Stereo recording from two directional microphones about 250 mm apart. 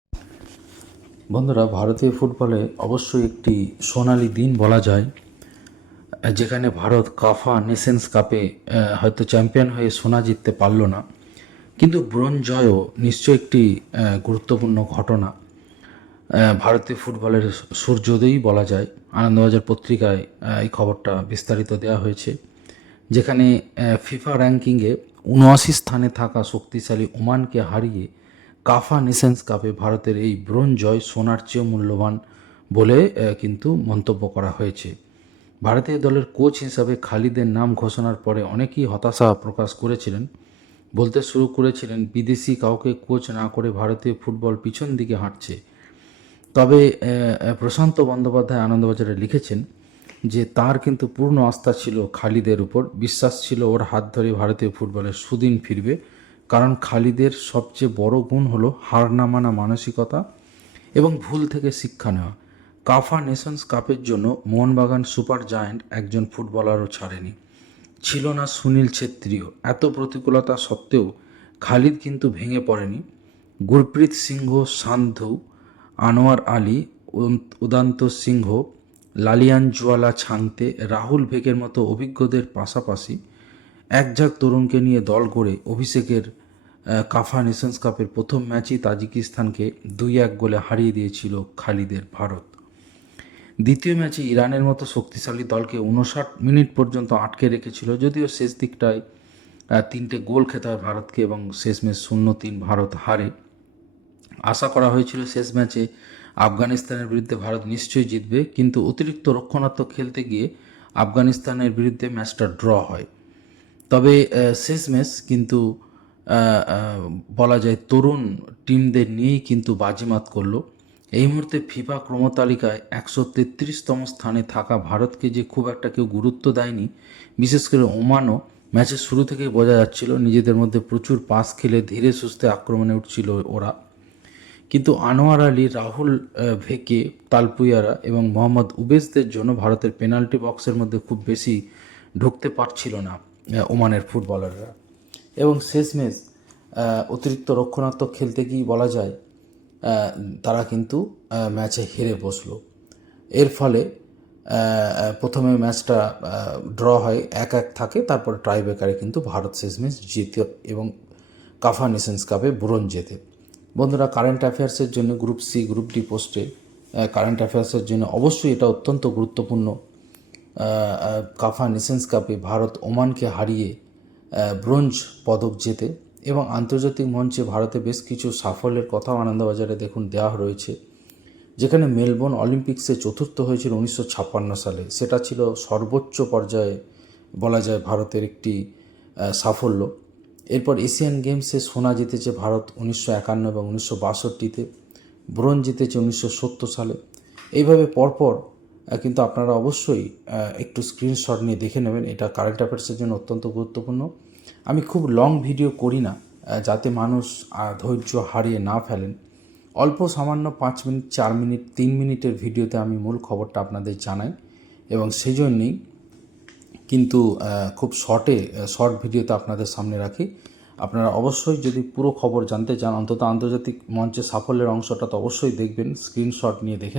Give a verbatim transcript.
বন্ধুরা, ভারতীয় ফুটবলে অবশ্যই একটি সোনালি দিন বলা যায়, যেখানে ভারত কাফা নেশনস কাপে হয়তো চ্যাম্পিয়ন হয়ে সোনা জিততে পারল না, কিন্তু ব্রোঞ্জ জয়ও নিশ্চয় একটি গুরুত্বপূর্ণ ঘটনা। ভারতীয় ফুটবলের সূর্যোদয়ই বলা যায়। আনন্দবাজার পত্রিকায় এই খবরটা বিস্তারিত দেওয়া হয়েছে, যেখানে ফিফা র্যাঙ্কিংয়ে উনআশি স্থানে থাকা শক্তিশালী ওমানকে হারিয়ে কাফা নেশনস কাপে ভারতের এই ব্রোঞ্জ জয় সোনার চেয়েও মূল্যবান বলে কিন্তু মন্তব্য করা হয়েছে। ভারতীয় দলের কোচ হিসাবে খালিদের নাম ঘোষণার পরে অনেকেই হতাশা প্রকাশ করেছিলেন, বলতে শুরু করেছিলেন বিদেশি কাউকে কোচ না করে ভারতীয় ফুটবল পিছন দিকে হাঁটছে। তবে প্রশান্ত বন্দ্যোপাধ্যায় আনন্দবাজারে লিখেছেন যে তার কিন্তু পূর্ণ আস্থা ছিল খালিদের উপর, বিশ্বাস ছিল ওর হাত ধরে ভারতীয় ফুটবলের সুদিন ফিরবে, কারণ খালিদের সবচেয়ে বড় গুণ হলো হার না মানা মানসিকতা এবং ভুল থেকে শিক্ষা নেওয়া। কাফা নেশনস কাপের জন্য মোহনবাগান সুপার জায়ান্ট একজন ফুটবলারও ছাড়েনি, ছিল না সুনীল ছেত্রীও। এত প্রতিকূলতা সত্ত্বেও খালিদ কিন্তু ভেঙে পড়েনি। গুরপ্রীত সিংহ সান্ধু, আনোয়ার আলী, উদান্ত সিংহ, লালিয়ানজুয়ালা ছাংতে, রাহুল ভেগের মতো অভিজ্ঞদের পাশাপাশি একঝাঁক তরুণকে নিয়ে দল গড়ে অভিষেকের কাফা নেশনস কাপের প্রথম ম্যাচই তাজিকিস্তানকে দুই এক গোলে হারিয়ে দিয়েছিল খালিদের ভারত। দ্বিতীয় ম্যাচে ইরানের মতো শক্তিশালী দলকে উনষাট মিনিট পর্যন্ত আটকে রেখেছিল, যদিও শেষ দিকটায় তিনটে গোল খেতে হয় ভারতকে এবং শেষমেশ শূন্য তিন ভারত হারে। আশা করা হয়েছিল শেষ ম্যাচে আফগানিস্তানের বিরুদ্ধে ভারত নিশ্চয়ই জিতবে, কিন্তু অতিরিক্ত রক্ষণাত্মক খেলতে গিয়ে আফগানিস্তানের বিরুদ্ধে ম্যাচটা ড্র হয়। তবে শেষমেশ কিন্তু বলা যায় তরুণ টিমদের নিয়েই কিন্তু বাজিমাত করলো। এই মুহূর্তে ফিফা ক্রমতালিকায় একশো তেত্রিশতম স্থানে থাকা ভারতকে যে খুব একটা কেউ গুরুত্ব দেয়নি, বিশেষ করে ওমানও ম্যাচের শুরু থেকেই বোঝা যাচ্ছিল নিজেদের মধ্যে প্রচুর পাস খেলে ধীরে সুস্থে আক্রমণে উঠছিল ওরা। কিন্তু আনোয়ার আলী, রাহুল ভেকে, তালপুইয়ারা এবং মোহাম্মদ উবেসদের জন্য ভারতের পেনাল্টি বক্সের মধ্যে খুব বেশি ঢুকতে পারছিল না ওমানের ফুটবলাররা, এবং শেষমেশ অতিরিক্ত রক্ষণাত্মক খেলতে গিয়ে বলা যায় তারা কিন্তু ম্যাচে হেরে বসলো। এর ফলে প্রথমে ম্যাচটা ড্র হয়, এক এক থাকে, তারপর টাইব্রেকারে কিন্তু ভারত শেষমেশ জিতে এবং কাফা নেশনস কাপে ব্রোঞ্জ জেতে। বন্ধুরা, কারেন্ট অ্যাফেয়ার্সের জন্য গ্রুপ সি, গ্রুপ ডি পোস্টে কারেন্ট অ্যাফেয়ার্সের জন্য অবশ্যই এটা অত্যন্ত গুরুত্বপূর্ণ। কাফা নেশনস কাপে ভারত ওমানকে হারিয়ে ব্রোঞ্জ পদক জেতে এবং আন্তর্জাতিক মঞ্চে ভারতে বেশ কিছু সাফল্যের কথাও আনন্দবাজারে দেখুন দেওয়া রয়েছে, যেখানে মেলবোর্ন অলিম্পিক্সে চতুর্থ হয়েছিল উনিশশো ছাপ্পান্ন সালে। সেটা ছিল সর্বোচ্চ পর্যায়ে বলা যায় ভারতের একটি সাফল্য। এরপর এশিয়ান গেমসে সোনা জিতেছে ভারত উনিশশো একান্ন এবং উনিশশো বাষট্টিতে, ব্রোঞ্জ জিতেছে উনিশশো সত্তর সালে। এইভাবে পরপর কিন্তু আপনারা অবশ্যই একটু স্ক্রিনশট নিয়ে দেখে নেবেন, এটা কারেন্ট অ্যাফেয়ার্সের জন্য অত্যন্ত গুরুত্বপূর্ণ। আমি খুব লং ভিডিও করি না, যাতে মানুষ ধৈর্য হারিয়ে না ফেলেন। অল্প সামান্য পাঁচ মিনিট, চার মিনিট, তিন মিনিটের ভিডিওতে আমি মূল খবরটা আপনাদের জানাই, এবং সেই জন্যেই কিন্তু খুব শর্টে শর্ট ভিডিওতে আপনাদের সামনে রাখি। আপনারা অবশ্যই যদি পুরো খবর জানতে চান, অন্তত আন্তর্জাতিক মঞ্চে সাফল্যের অংশটা তো অবশ্যই দেখবেন, স্ক্রিনশট নিয়ে দেখেন।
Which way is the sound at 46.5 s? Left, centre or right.
Right.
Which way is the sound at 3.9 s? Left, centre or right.
Centre.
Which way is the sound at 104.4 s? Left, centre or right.
Right.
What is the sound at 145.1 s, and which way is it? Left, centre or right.
Speech, centre.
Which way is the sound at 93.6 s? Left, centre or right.
Right.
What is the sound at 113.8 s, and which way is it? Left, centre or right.
Speech, right.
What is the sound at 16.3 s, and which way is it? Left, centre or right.
Speech, right.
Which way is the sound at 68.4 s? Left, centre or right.
Right.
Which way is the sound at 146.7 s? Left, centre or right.
Centre.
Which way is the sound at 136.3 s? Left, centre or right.
Right.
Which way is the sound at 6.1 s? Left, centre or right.
Right.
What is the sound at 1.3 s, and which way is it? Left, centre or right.
Speech, centre.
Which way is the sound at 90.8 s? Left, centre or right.
Right.